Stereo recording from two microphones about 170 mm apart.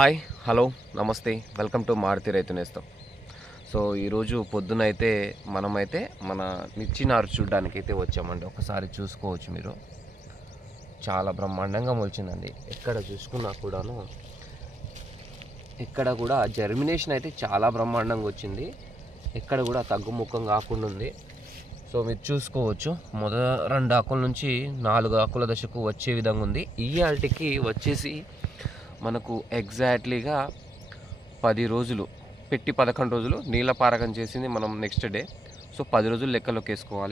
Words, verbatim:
Hi hello నమస్తే welcome to Maruti రైతు నేస్తం. సో ఈరోజు పొద్దునైతే మనమైతే మన మిర్చి నారు చూడడానికి అయితే వచ్చామండి. ఒకసారి చూసుకోవచ్చు మీరు, చాలా బ్రహ్మాండంగా మొలిచిందండి. ఎక్కడ చూసుకున్నా కూడాను ఇక్కడ కూడా జర్మినేషన్ అయితే చాలా బ్రహ్మాండంగా వచ్చింది. ఎక్కడ కూడా తగ్గుముఖం కాకుండా ఉంది. సో మీరు చూసుకోవచ్చు, మొదటి రెండు ఆకుల నుంచి నాలుగు ఆకుల దశకు వచ్చే విధంగా ఉంది. ఈ ఆల్టికి వచ్చేసి మనకు ఎగ్జాక్ట్లీగా పది రోజులు పెట్టి పదకొండు రోజులు నీళ్ళ పారకం చేసింది మనం నెక్స్ట్ డే. సో పది రోజులు లెక్కలోకి వేసుకోవాలి.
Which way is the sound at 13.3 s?
30° right (ahead or behind).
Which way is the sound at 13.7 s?
10° right (ahead or behind).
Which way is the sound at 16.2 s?
15° right (ahead or behind).